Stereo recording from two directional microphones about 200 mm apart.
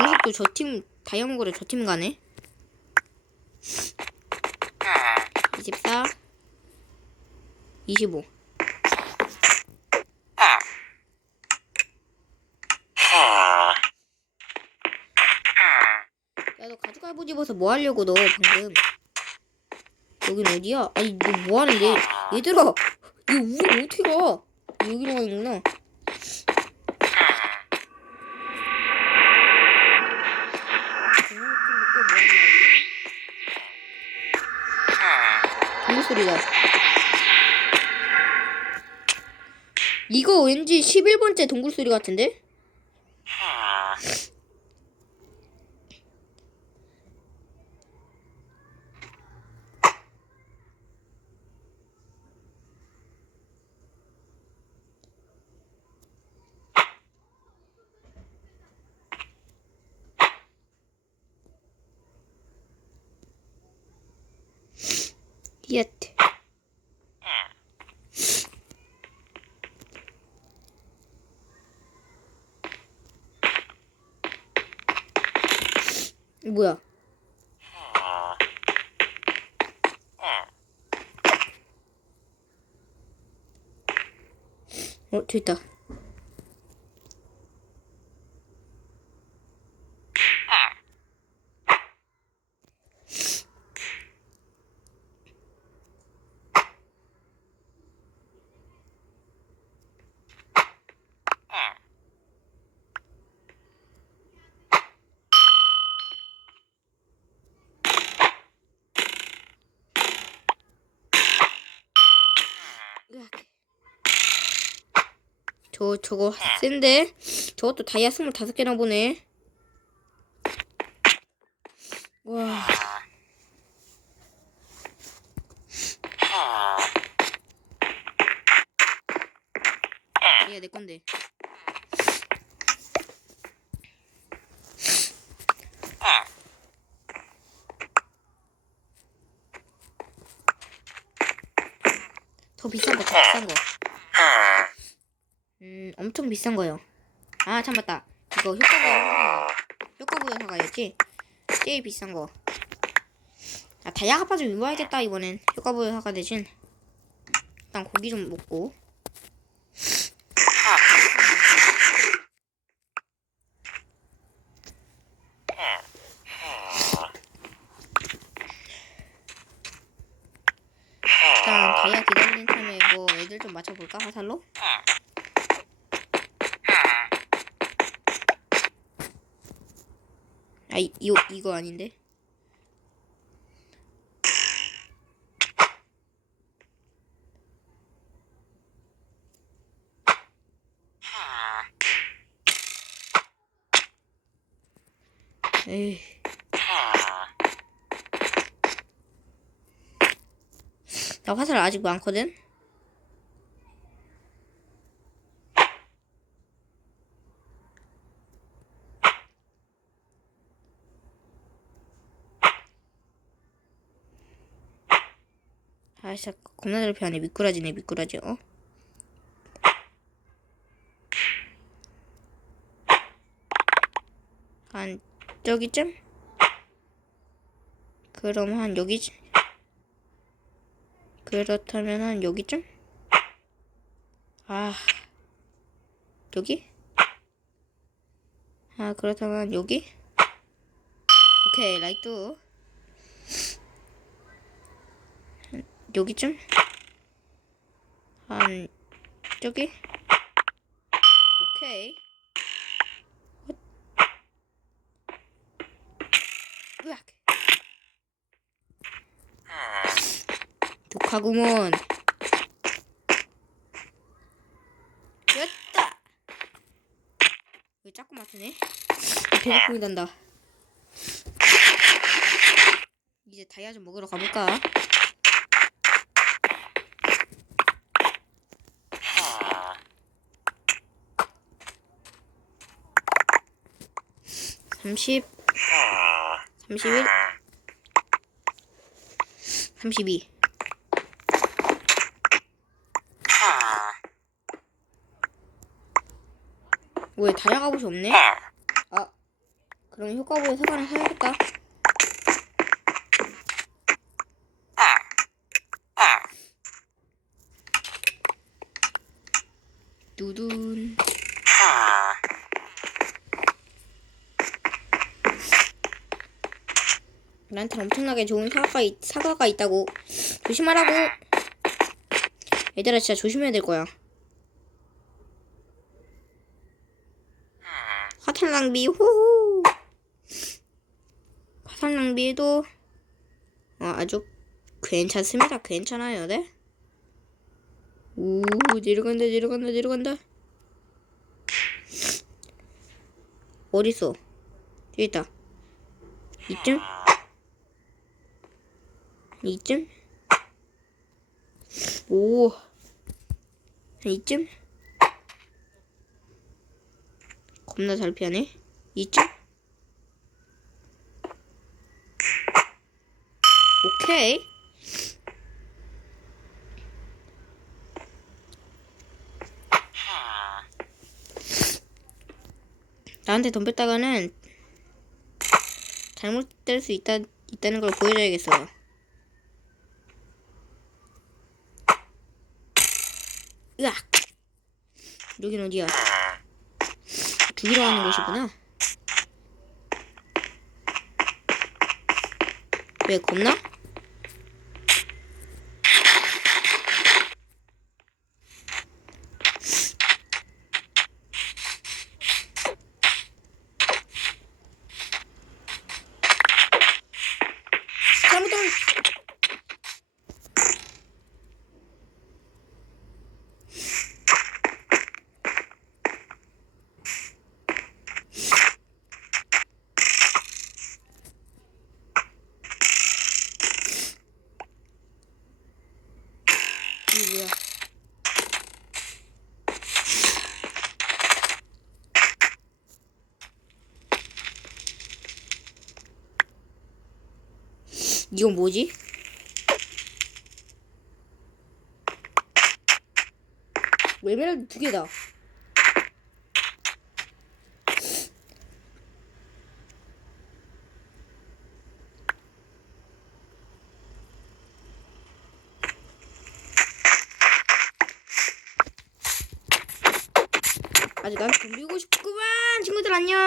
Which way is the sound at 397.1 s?
15° right (ahead or behind).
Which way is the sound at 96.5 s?
Centre (ahead or behind).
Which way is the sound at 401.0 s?
Centre (ahead or behind).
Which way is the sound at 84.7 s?
Centre (ahead or behind).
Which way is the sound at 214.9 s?
15° right (ahead or behind).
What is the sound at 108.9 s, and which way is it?
Ratchet, 15° right (ahead or behind).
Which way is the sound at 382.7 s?
Centre (ahead or behind).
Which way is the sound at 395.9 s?
Centre (ahead or behind).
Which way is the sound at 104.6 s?
Centre (ahead or behind).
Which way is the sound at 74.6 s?
Centre (ahead or behind).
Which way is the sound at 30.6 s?
15° right (ahead or behind).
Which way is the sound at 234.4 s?
5° left (ahead or behind).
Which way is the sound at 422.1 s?
55° right (ahead or behind).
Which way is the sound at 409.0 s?
15° right (ahead or behind).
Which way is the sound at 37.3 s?
15° right (ahead or behind).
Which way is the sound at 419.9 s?
55° right (ahead or behind).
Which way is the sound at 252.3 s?
50° right (ahead or behind).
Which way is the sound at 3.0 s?
Centre (ahead or behind).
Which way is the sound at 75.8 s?
Centre (ahead or behind).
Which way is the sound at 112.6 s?
Centre (ahead or behind).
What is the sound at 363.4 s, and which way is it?
Ding, centre (ahead or behind).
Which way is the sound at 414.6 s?
Centre (ahead or behind).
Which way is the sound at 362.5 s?
Centre (ahead or behind).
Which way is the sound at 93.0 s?
Centre (ahead or behind).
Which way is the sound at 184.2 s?
55° right (ahead or behind).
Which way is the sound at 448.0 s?
20° left (ahead or behind).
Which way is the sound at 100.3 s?
Centre (ahead or behind).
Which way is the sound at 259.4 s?
Centre (ahead or behind).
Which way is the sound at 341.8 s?
Centre (ahead or behind).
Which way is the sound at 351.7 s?
Centre (ahead or behind).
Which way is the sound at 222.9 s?
15° right (ahead or behind).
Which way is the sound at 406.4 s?
10° right (ahead or behind).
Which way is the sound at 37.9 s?
10° right (ahead or behind).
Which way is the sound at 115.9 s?
Centre (ahead or behind).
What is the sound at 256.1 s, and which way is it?
Ratchet, 5° left (ahead or behind).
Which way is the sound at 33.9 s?
55° right (ahead or behind).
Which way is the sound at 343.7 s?
Centre (ahead or behind).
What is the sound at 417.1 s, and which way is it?
Finger snapping, centre (ahead or behind).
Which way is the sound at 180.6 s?
Centre (ahead or behind).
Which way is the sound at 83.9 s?
Centre (ahead or behind).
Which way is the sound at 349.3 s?
Centre (ahead or behind).